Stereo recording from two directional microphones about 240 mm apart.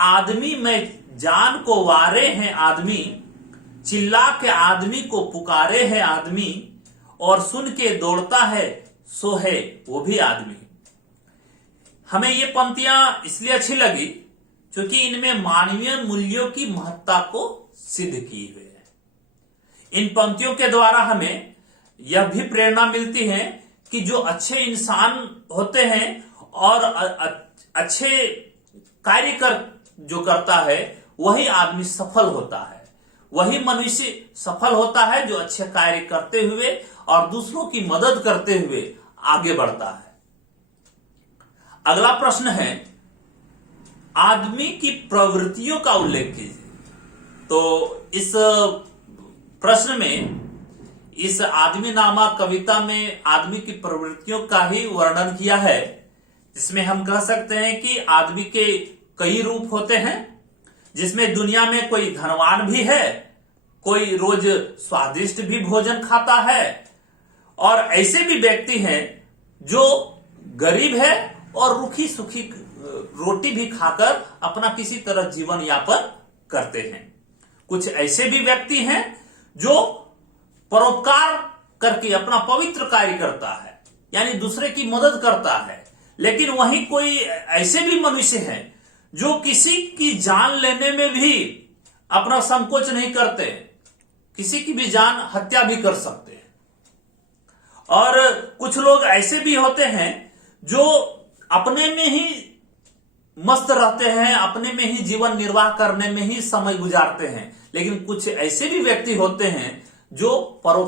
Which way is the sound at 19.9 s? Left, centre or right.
Centre.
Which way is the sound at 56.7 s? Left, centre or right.
Centre.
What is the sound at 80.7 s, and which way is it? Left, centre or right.
A man's voice, centre.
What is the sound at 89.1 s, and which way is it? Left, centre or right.
A man's voice, centre.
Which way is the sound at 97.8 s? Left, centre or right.
Centre.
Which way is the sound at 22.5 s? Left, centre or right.
Centre.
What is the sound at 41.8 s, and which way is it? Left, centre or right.
Speech, centre.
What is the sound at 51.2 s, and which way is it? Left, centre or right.
A man's voice, centre.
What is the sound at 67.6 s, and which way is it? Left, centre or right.
A man's voice, centre.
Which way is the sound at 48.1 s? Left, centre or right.
Centre.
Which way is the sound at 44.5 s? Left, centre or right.
Centre.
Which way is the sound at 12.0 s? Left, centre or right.
Centre.